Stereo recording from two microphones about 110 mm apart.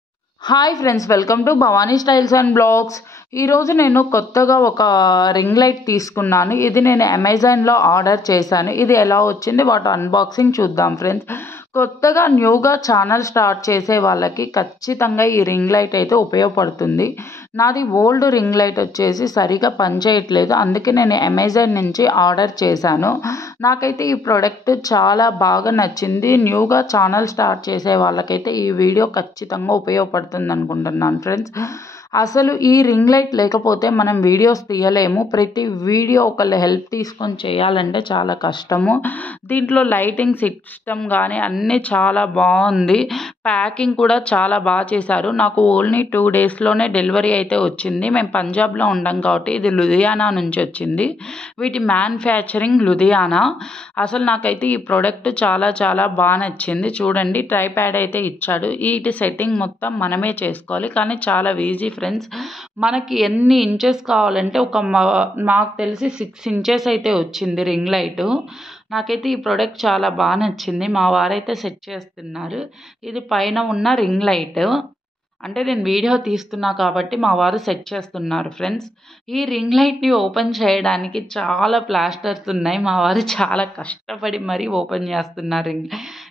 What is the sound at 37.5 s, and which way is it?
Speech, 55° left (ahead or behind).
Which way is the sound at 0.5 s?
35° left (ahead or behind).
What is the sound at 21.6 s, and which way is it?
A woman's voice, 30° left (ahead or behind).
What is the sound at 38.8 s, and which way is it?
A woman's voice, 15° left (ahead or behind).